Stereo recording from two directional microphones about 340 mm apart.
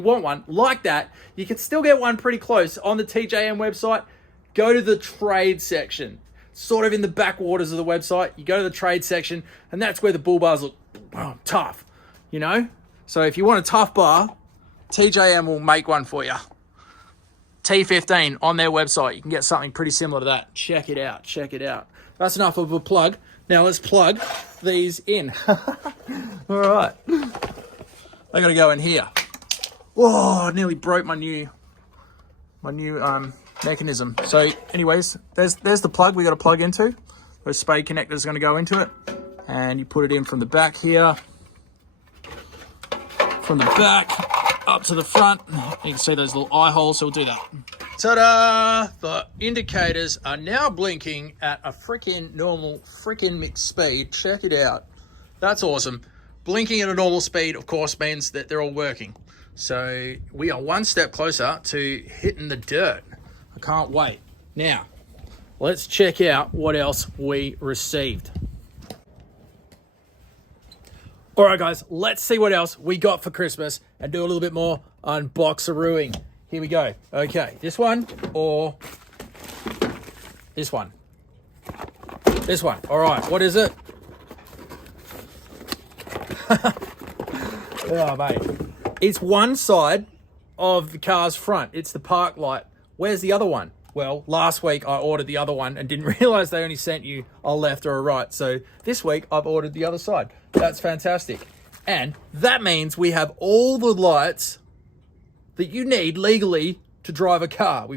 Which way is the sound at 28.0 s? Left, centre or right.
Centre.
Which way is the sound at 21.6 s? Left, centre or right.
Centre.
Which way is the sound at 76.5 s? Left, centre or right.
Centre.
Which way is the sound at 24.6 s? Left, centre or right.
Centre.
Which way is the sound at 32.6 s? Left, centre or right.
Centre.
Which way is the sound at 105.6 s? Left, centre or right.
Centre.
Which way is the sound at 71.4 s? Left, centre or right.
Centre.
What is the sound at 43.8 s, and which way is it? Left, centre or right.
Speech, centre.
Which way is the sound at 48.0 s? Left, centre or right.
Centre.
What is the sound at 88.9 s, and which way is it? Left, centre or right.
Speech, centre.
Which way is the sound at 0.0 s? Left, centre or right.
Centre.